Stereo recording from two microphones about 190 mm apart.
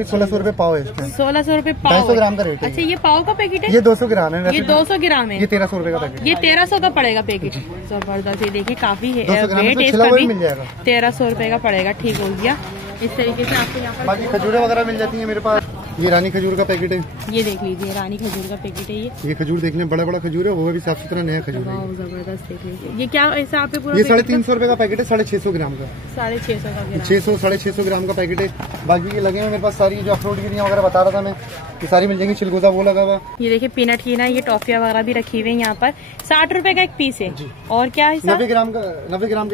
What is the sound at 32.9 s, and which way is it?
Speech, 60° right (ahead or behind).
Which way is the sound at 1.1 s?
45° left (ahead or behind).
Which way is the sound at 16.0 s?
35° right (ahead or behind).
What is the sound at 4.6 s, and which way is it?
Speech, 45° left (ahead or behind).